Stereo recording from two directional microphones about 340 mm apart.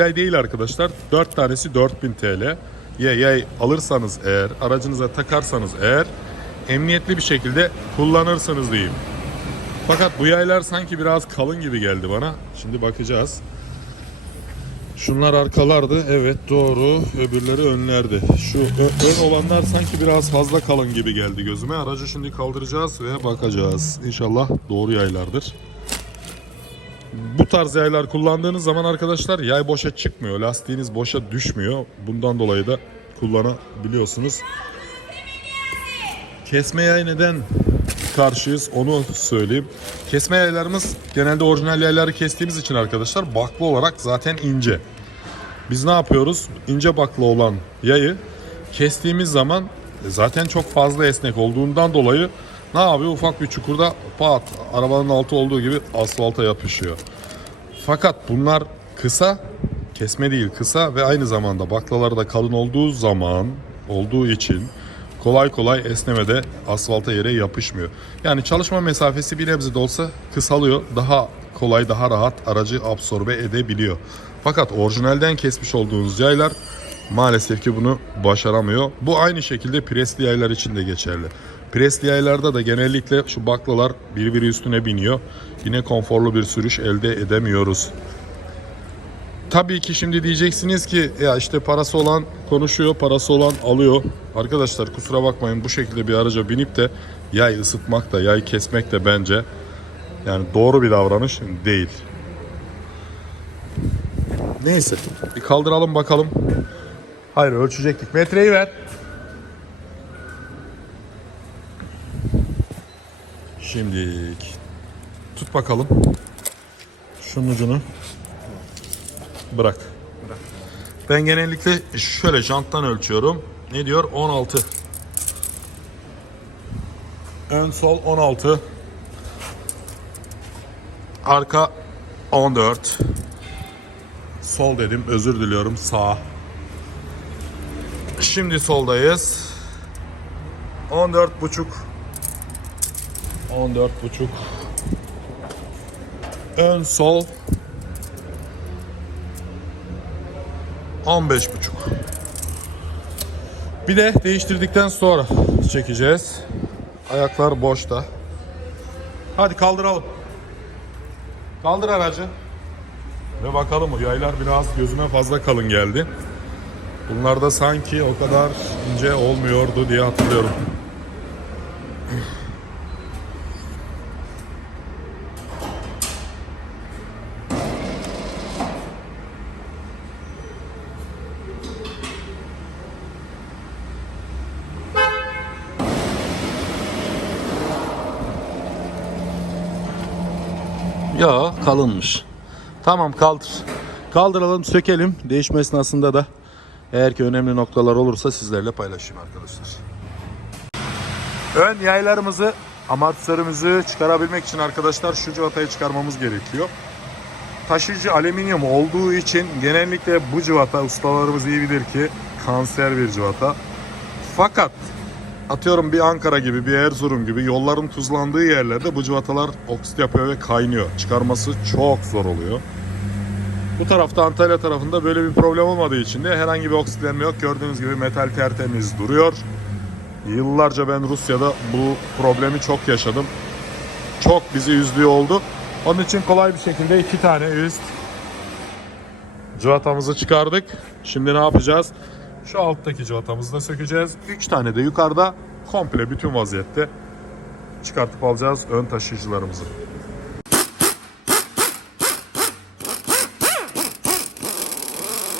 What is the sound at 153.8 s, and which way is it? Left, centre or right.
Speech, centre.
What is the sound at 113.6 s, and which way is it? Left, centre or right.
Speech, centre.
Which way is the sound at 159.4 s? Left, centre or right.
Centre.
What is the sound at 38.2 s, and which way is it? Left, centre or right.
A man's voice, centre.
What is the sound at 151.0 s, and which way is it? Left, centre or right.
Speech, centre.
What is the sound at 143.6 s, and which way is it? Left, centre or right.
Speech, right.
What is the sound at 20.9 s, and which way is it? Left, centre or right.
A man's voice, centre.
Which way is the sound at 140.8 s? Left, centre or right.
Centre.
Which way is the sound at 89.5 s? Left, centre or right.
Centre.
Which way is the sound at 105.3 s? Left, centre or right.
Centre.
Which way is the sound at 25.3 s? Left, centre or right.
Centre.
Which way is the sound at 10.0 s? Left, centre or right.
Centre.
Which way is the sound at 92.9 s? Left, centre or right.
Centre.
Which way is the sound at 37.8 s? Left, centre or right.
Centre.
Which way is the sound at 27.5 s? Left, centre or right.
Centre.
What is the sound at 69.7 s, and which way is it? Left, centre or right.
A man's voice, centre.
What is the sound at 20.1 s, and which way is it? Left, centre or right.
Speech, left.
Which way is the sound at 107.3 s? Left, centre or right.
Centre.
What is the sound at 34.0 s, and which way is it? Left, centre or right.
A man's voice, right.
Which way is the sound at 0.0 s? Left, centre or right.
Centre.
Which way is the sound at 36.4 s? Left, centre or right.
Centre.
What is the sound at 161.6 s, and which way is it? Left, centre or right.
Speech, centre.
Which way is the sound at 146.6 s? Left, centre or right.
Right.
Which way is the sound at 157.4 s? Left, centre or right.
Centre.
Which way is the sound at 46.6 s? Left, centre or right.
Centre.